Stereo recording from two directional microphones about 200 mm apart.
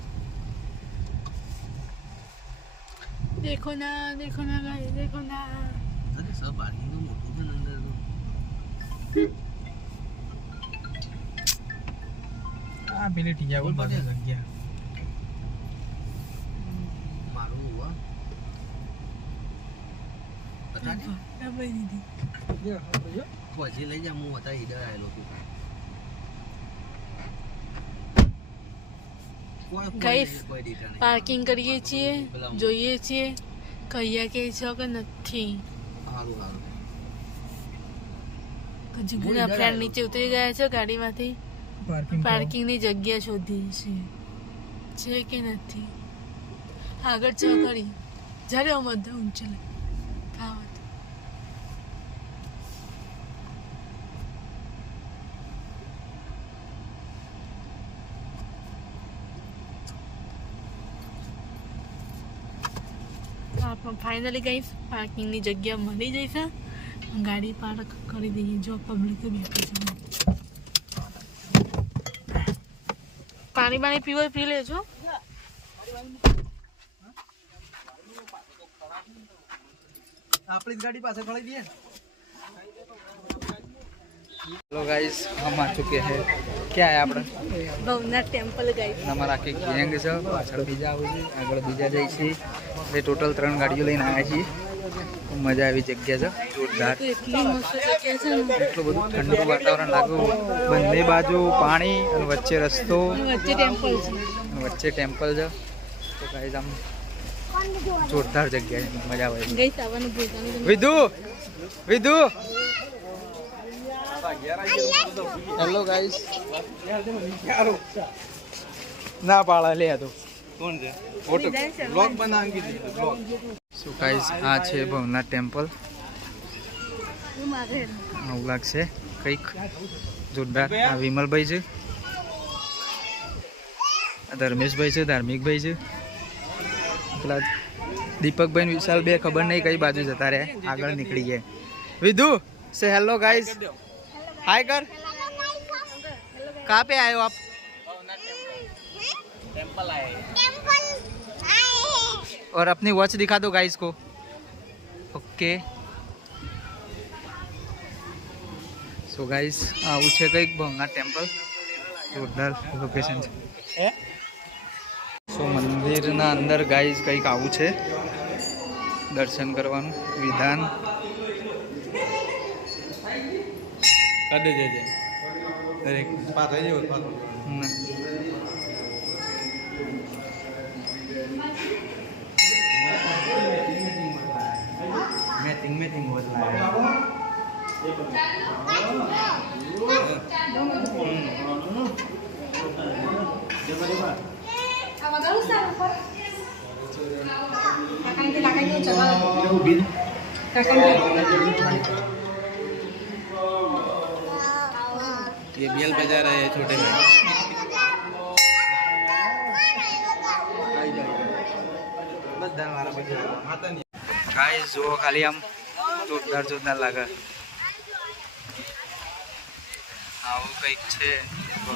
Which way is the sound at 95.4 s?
10° right (ahead or behind).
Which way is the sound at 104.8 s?
Centre (ahead or behind).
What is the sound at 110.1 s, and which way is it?
Speech, 5° right (ahead or behind).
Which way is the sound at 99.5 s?
Centre (ahead or behind).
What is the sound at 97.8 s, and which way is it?
Speech, 25° right (ahead or behind).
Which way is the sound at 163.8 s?
35° right (ahead or behind).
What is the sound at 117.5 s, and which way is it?
Speech, 50° right (ahead or behind).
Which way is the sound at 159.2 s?
5° right (ahead or behind).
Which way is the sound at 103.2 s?
50° right (ahead or behind).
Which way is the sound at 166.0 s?
5° right (ahead or behind).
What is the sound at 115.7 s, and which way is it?
Speech, 25° left (ahead or behind).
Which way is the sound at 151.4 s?
30° right (ahead or behind).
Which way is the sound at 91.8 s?
40° left (ahead or behind).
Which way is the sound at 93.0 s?
Centre (ahead or behind).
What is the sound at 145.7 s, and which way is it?
Children playing, 25° right (ahead or behind).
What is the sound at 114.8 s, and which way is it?
Speech, 5° right (ahead or behind).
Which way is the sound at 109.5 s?
25° right (ahead or behind).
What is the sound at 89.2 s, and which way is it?
Speech, 5° right (ahead or behind).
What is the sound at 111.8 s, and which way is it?
Speech, 5° right (ahead or behind).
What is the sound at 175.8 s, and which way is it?
A man's voice, 55° right (ahead or behind).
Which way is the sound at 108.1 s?
5° left (ahead or behind).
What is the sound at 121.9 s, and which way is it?
Speech, 50° right (ahead or behind).